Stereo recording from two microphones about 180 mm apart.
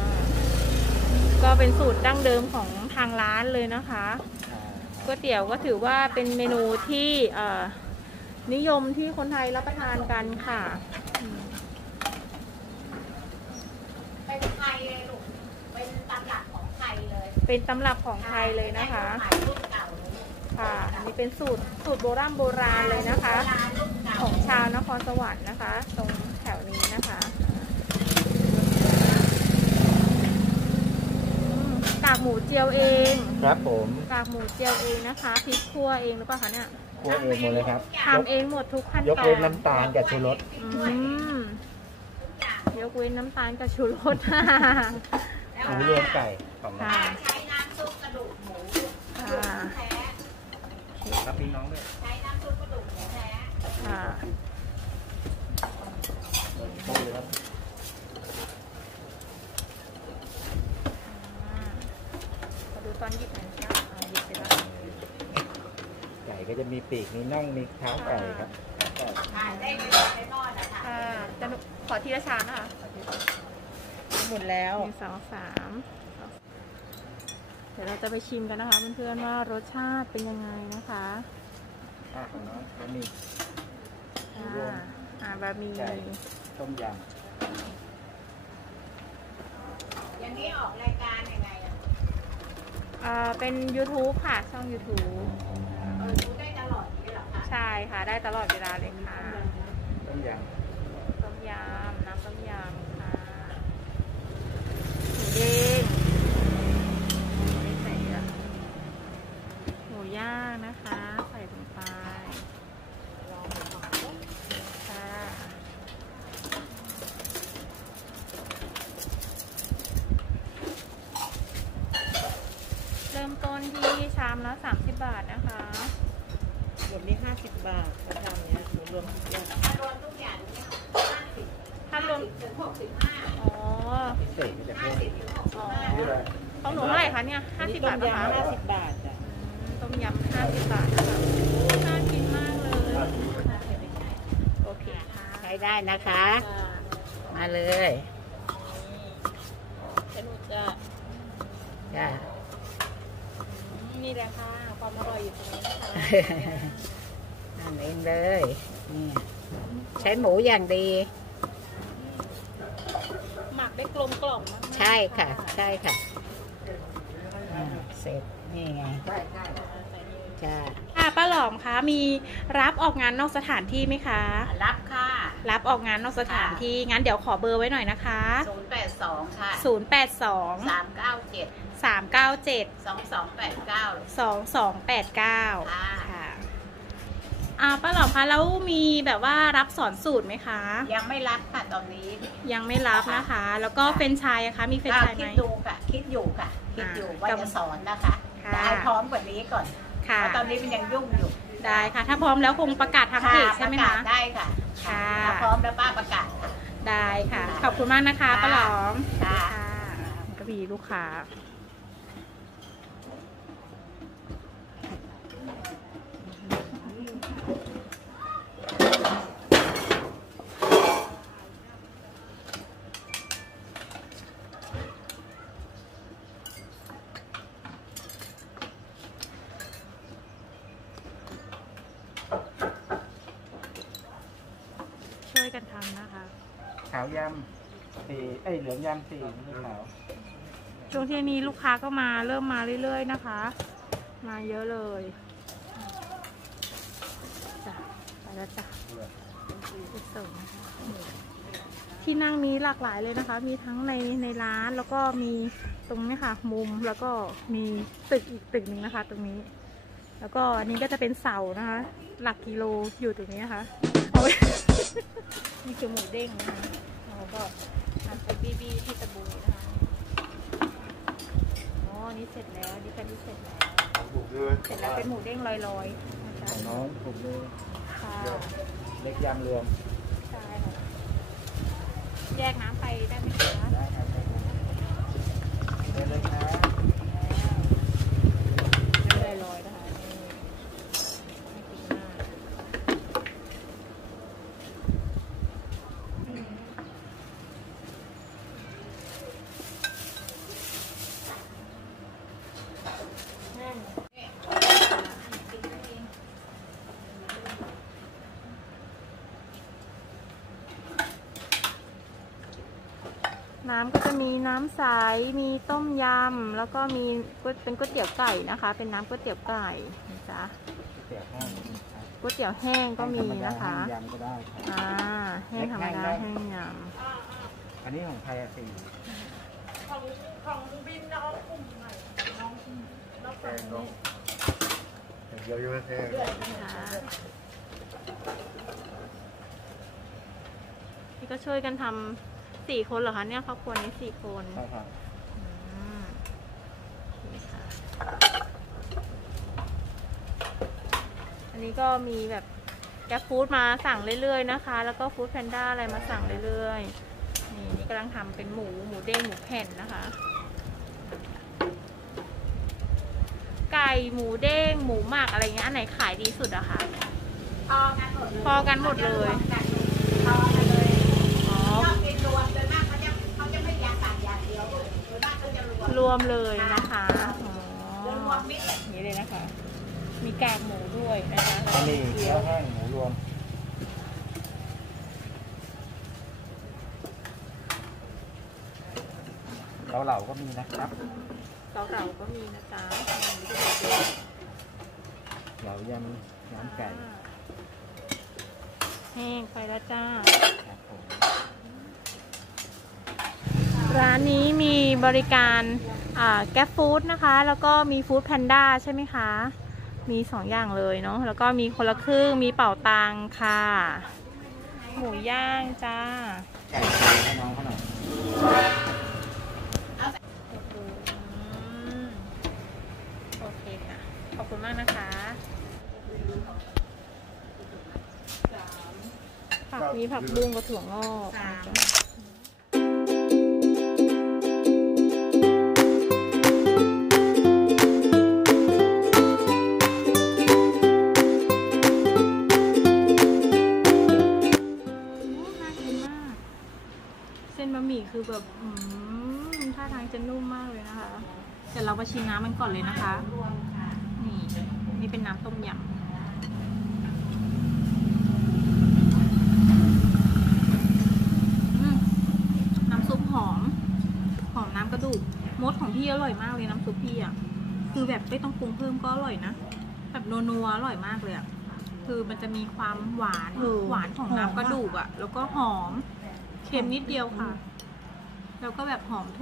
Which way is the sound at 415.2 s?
Centre (ahead or behind).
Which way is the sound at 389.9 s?
15° left (ahead or behind).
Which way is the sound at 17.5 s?
10° left (ahead or behind).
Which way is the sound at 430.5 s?
Centre (ahead or behind).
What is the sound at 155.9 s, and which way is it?
Speech, 50° left (ahead or behind).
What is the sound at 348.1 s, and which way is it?
Dishes, 10° left (ahead or behind).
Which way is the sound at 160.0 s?
50° left (ahead or behind).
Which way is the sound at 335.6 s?
25° right (ahead or behind).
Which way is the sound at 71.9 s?
Centre (ahead or behind).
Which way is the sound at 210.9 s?
Centre (ahead or behind).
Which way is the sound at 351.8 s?
15° right (ahead or behind).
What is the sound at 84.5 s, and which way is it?
Speech, 20° left (ahead or behind).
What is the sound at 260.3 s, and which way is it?
A woman's voice, 20° left (ahead or behind).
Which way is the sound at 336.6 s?
Centre (ahead or behind).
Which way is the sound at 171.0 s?
Centre (ahead or behind).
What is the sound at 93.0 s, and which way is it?
Speech, 10° left (ahead or behind).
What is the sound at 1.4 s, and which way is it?
Speech, 5° left (ahead or behind).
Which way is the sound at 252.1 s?
20° left (ahead or behind).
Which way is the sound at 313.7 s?
20° left (ahead or behind).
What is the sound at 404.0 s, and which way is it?
Speech, 20° right (ahead or behind).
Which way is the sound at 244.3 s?
5° left (ahead or behind).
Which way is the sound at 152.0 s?
50° left (ahead or behind).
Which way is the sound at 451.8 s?
5° right (ahead or behind).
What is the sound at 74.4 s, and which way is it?
Speech, 15° right (ahead or behind).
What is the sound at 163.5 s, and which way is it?
Speech, 35° left (ahead or behind).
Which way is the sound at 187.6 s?
5° left (ahead or behind).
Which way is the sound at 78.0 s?
20° left (ahead or behind).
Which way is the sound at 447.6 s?
5° right (ahead or behind).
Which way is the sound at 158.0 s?
55° left (ahead or behind).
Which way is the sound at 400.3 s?
55° left (ahead or behind).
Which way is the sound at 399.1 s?
30° left (ahead or behind).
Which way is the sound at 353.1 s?
5° right (ahead or behind).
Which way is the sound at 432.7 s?
5° left (ahead or behind).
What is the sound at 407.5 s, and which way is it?
Speech, 15° left (ahead or behind).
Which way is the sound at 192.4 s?
Centre (ahead or behind).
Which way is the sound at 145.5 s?
50° left (ahead or behind).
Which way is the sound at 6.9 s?
5° left (ahead or behind).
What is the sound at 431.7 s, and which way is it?
Single-lens reflex camera, centre (ahead or behind).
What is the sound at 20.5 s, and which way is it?
Speech, 15° left (ahead or behind).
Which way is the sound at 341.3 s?
Centre (ahead or behind).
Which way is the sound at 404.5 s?
Centre (ahead or behind).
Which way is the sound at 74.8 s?
Centre (ahead or behind).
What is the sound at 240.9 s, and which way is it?
A woman's voice, 10° right (ahead or behind).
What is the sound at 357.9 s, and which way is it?
Speech, 5° right (ahead or behind).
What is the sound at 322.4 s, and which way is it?
A child's voice, 20° left (ahead or behind).